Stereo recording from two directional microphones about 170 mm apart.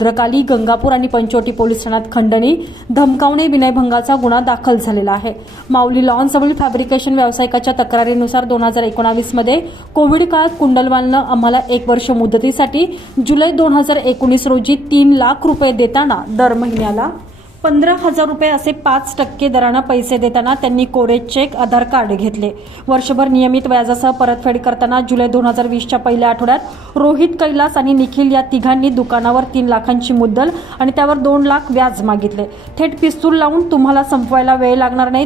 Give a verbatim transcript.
भद्रकाली, गंगापूर आणि पंचवटी पोलीस ठाण्यात खंडणी, धमकावणे, विनयभंगाचा गुन्हा दाखल झालेला आहे. माऊली लॉन्सजवळील फॅब्रिकेशन व्यावसायिकाच्या तक्रारीनुसार दोन हजार एकोणावीस मध्ये कोविड काळात कुंडलवालनं आम्हाला एक वर्ष मुदतीसाठी जुलै दोन हजार एकोणीस रोजी तीन लाख रुपये देताना दर महिन्याला पंधरा हजार रुपये असे पाच टक्के दरानं पैसे देताना त्यांनी कोरे चेक, आधार कार्ड घेतले. वर्षभर नियमित व्याजासह परतफेड करताना जुलै दोन हजार वीसच्या पहिल्या आठवड्यात रोहित, कैलास आणि निखिल या तिघांनी दुकानावर तीन लाखांची मुद्दल आणि त्यावर दोन लाख व्याज मागितले. थेट पिस्तूल लावून तुम्हाला संपवायला वेळ लागणार नाही,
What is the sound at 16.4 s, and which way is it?
A woman's voice, centre (ahead or behind).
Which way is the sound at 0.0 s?
20° left (ahead or behind).